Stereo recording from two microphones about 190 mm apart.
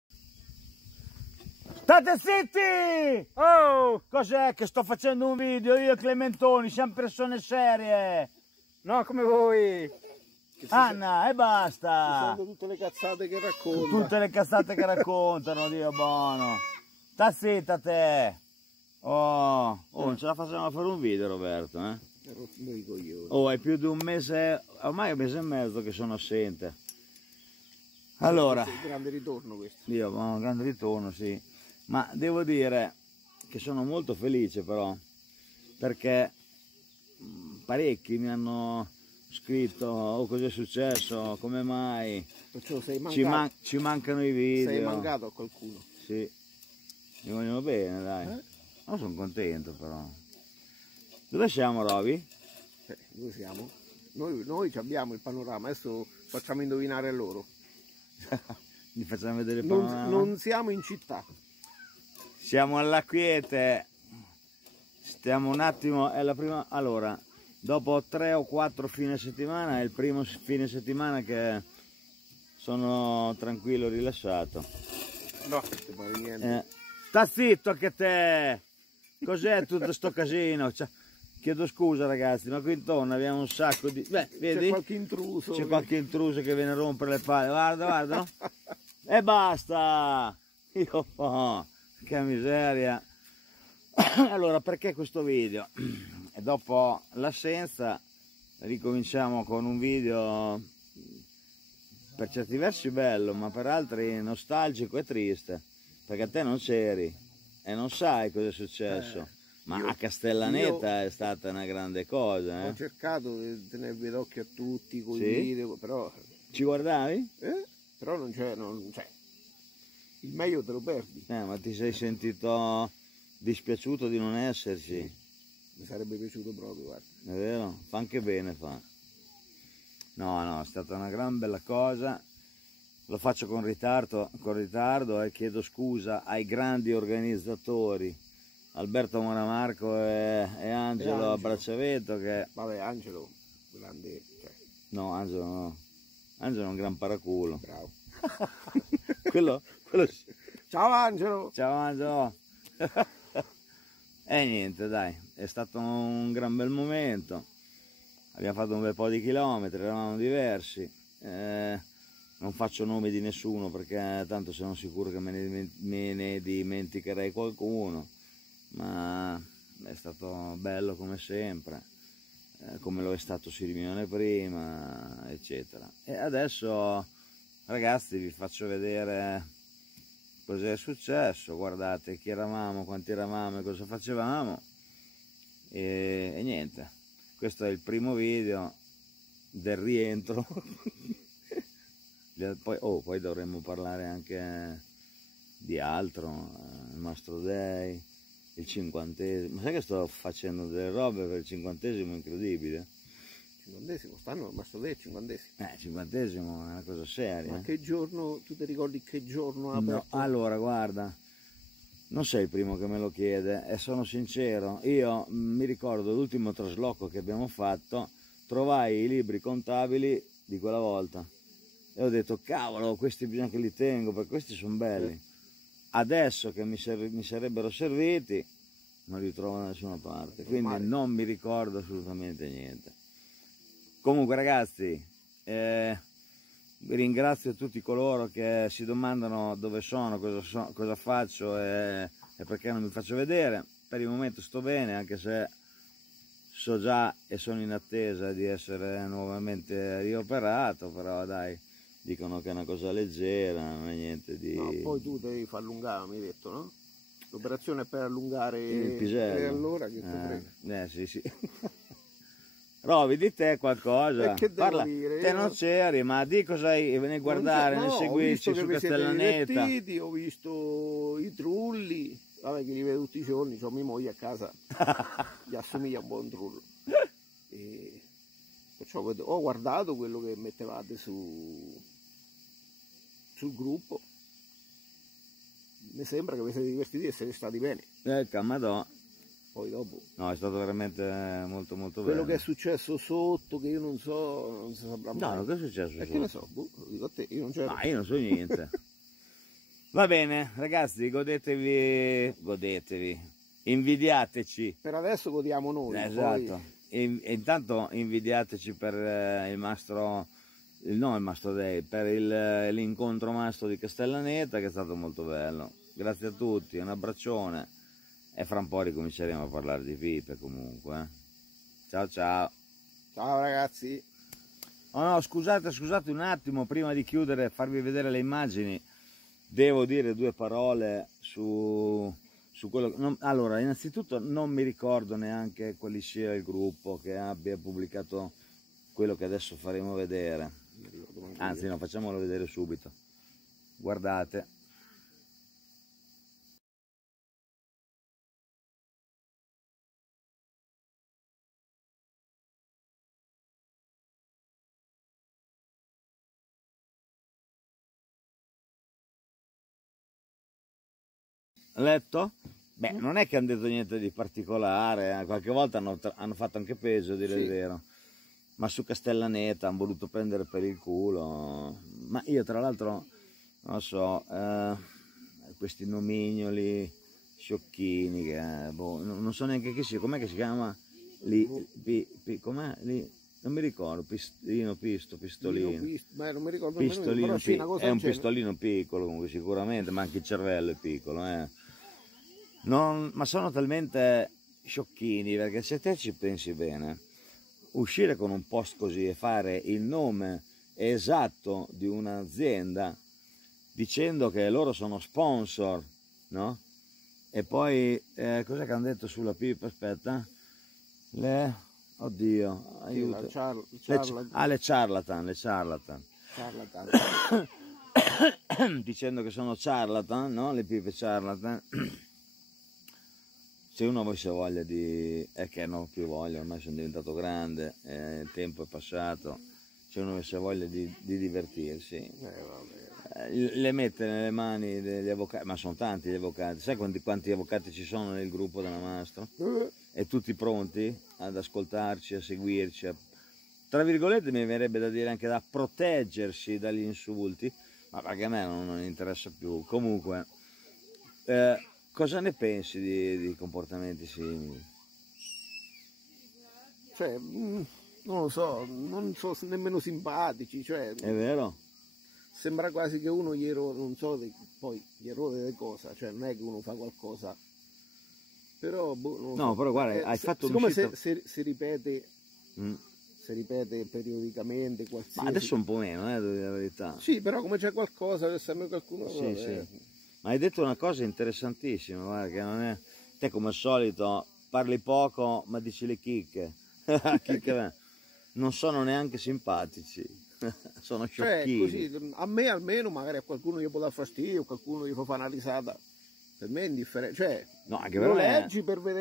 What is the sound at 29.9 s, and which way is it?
Speech, 10° left (ahead or behind).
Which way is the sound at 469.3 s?
5° left (ahead or behind).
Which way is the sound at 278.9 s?
15° right (ahead or behind).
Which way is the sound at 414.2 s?
10° left (ahead or behind).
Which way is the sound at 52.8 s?
10° right (ahead or behind).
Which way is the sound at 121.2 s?
10° left (ahead or behind).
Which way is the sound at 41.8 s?
15° left (ahead or behind).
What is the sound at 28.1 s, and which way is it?
Speech, 10° left (ahead or behind).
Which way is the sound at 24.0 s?
10° left (ahead or behind).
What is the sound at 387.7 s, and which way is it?
Speech, 5° left (ahead or behind).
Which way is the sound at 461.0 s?
5° left (ahead or behind).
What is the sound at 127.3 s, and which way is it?
Speech, 5° left (ahead or behind).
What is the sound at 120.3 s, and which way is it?
Speech, 15° right (ahead or behind).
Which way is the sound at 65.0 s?
10° left (ahead or behind).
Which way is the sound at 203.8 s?
15° right (ahead or behind).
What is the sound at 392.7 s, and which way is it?
Speech, 10° left (ahead or behind).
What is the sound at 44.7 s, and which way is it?
Speech, 15° right (ahead or behind).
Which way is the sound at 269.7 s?
15° right (ahead or behind).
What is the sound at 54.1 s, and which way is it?
Speech, 15° right (ahead or behind).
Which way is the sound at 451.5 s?
Centre (ahead or behind).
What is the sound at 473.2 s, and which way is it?
Speech, 20° right (ahead or behind).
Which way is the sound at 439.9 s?
10° left (ahead or behind).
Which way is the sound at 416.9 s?
10° left (ahead or behind).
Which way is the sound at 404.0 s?
5° left (ahead or behind).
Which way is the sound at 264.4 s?
15° right (ahead or behind).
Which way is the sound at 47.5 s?
10° left (ahead or behind).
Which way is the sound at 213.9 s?
10° left (ahead or behind).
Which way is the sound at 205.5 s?
10° left (ahead or behind).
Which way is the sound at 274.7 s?
10° left (ahead or behind).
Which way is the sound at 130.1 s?
10° left (ahead or behind).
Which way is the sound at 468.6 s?
20° right (ahead or behind).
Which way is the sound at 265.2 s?
10° left (ahead or behind).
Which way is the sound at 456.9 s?
20° right (ahead or behind).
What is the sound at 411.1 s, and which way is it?
Speech, 15° left (ahead or behind).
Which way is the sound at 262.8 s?
10° left (ahead or behind).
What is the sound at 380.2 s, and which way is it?
Speech, 5° left (ahead or behind).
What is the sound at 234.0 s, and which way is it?
Speech, 10° left (ahead or behind).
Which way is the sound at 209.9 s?
10° left (ahead or behind).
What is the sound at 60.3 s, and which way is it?
Speech, 15° right (ahead or behind).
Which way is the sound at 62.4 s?
10° left (ahead or behind).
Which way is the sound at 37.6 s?
10° left (ahead or behind).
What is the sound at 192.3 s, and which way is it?
Speech, 15° left (ahead or behind).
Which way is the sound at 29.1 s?
10° right (ahead or behind).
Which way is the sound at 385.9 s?
20° right (ahead or behind).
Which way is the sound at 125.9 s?
10° right (ahead or behind).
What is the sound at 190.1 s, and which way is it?
Speech, 5° left (ahead or behind).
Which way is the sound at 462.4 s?
20° right (ahead or behind).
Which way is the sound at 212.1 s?
5° left (ahead or behind).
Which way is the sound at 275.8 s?
10° right (ahead or behind).